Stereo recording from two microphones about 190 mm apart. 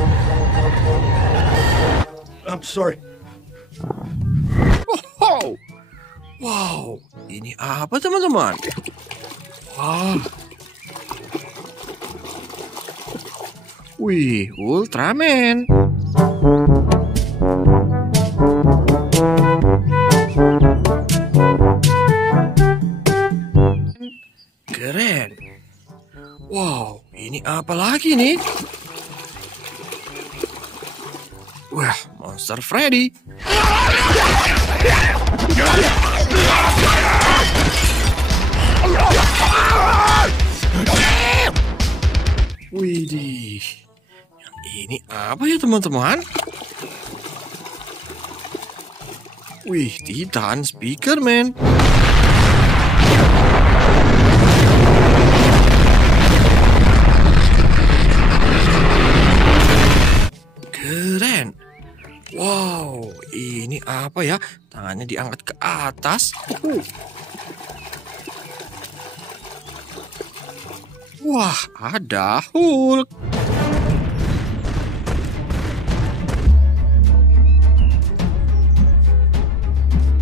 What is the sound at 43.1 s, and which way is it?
Speech, 20° right (ahead or behind).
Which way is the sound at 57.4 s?
Centre (ahead or behind).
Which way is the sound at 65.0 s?
Centre (ahead or behind).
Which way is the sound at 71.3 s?
Centre (ahead or behind).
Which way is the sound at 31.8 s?
5° left (ahead or behind).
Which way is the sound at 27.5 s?
45° right (ahead or behind).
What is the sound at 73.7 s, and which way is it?
Fusillade, centre (ahead or behind).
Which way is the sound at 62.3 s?
40° right (ahead or behind).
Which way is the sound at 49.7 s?
Centre (ahead or behind).